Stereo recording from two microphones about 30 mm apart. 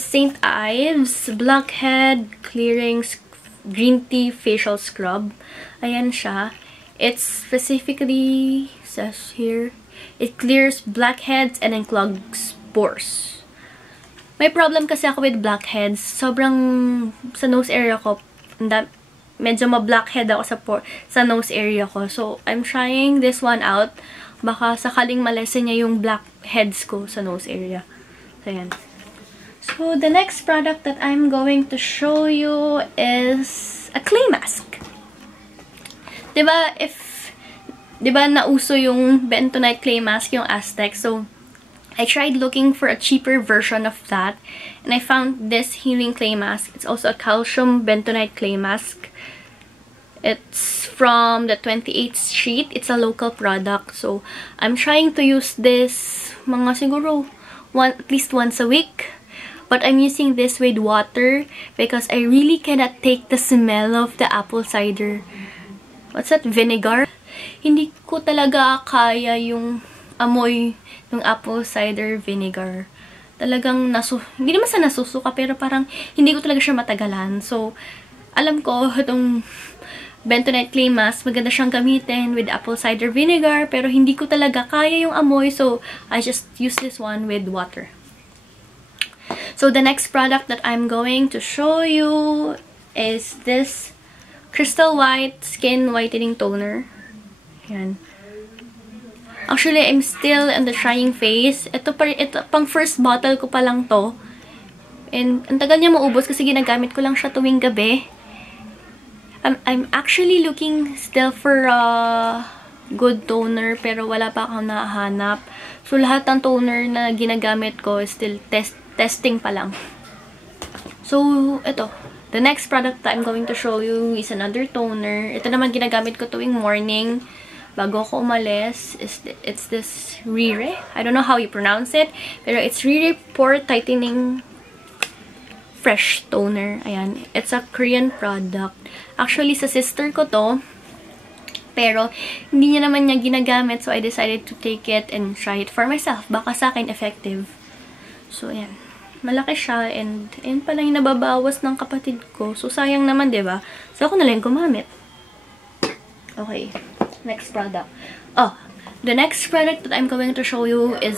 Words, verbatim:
Saint Ives Blackhead Clearing Green Tea Facial Scrub. Ayan siya. It's specifically, says here, it clears blackheads and unclogs pores. May problem kasi ako with blackheads. Sobrang, sa nose area ko, medyo ma-blackhead ako sa, pore, sa nose area ko. So, I'm trying this one out. Baka sakaling malesen niya yung blackheads ko sa nose area. So, ayan. So, the next product that I'm going to show you is a clay mask. Diba, if, diba, nauso yung bentonite clay mask, yung Aztec. So, I tried looking for a cheaper version of that. And I found this healing clay mask. It's also a calcium bentonite clay mask. It's from the twenty-eighth Street. It's a local product. So, I'm trying to use this mga siguro one, at least once a week. But I'm using this with water because I really cannot take the smell of the apple cider. What's that? Vinegar? Hindi ko talaga kaya yung amoy ng apple cider vinegar. Talagang nasu... Hindi naman sa nasusuka, pero parang hindi ko talaga siya matagalan. So, alam ko, itong bentonite clay mask, maganda siyang gamitin with apple cider vinegar, pero hindi ko talaga kaya yung amoy. So, I just use this one with water. So, the next product that I'm going to show you is this Crystal White Skin Whitening Toner. Yan. Actually, I'm still in the trying phase. Ito, pa, ito pang first bottle ko pa lang to. And, ang tagal niya maubos kasi ginagamit ko lang siya tuwing gabi. I'm, I'm actually looking still for a good toner, pero wala pa akong nahanap. So, lahat ng toner na ginagamit ko is still test, testing pa lang. So, ito. The next product that I'm going to show you is another toner. Ito naman ginagamit ko tuwing morning bago ako umalis. It's this Rire. I don't know how you pronounce it. Pero it's Rire Pore Tightening Fresh Toner. Ayan. It's a Korean product. Actually, sa sister ko to. Pero, hindi niya naman niya ginagamit. So, I decided to take it and try it for myself. Baka sa akin effective. So, ayan. Malaki siya, and yun pala yung nababawas ng kapatid ko. So, sayang naman, diba? So, ako na lang gumamit. Okay. Next product. Oh, the next product that I'm going to show you is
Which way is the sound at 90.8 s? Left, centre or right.
Left.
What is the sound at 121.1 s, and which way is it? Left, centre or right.
Speech, left.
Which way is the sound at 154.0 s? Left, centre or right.
Left.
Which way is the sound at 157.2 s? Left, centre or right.
Left.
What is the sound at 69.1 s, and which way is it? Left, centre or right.
A woman's voice, centre.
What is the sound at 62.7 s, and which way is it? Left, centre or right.
A woman's voice, left.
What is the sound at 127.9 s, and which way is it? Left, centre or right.
Speech, left.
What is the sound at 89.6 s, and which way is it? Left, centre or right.
A woman's voice, left.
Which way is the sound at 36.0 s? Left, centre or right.
Centre.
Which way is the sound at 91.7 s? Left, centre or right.
Left.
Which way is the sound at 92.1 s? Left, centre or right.
Left.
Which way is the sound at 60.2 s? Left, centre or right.
Left.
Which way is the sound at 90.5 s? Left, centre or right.
Centre.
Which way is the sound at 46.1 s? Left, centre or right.
Centre.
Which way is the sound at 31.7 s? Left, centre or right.
Left.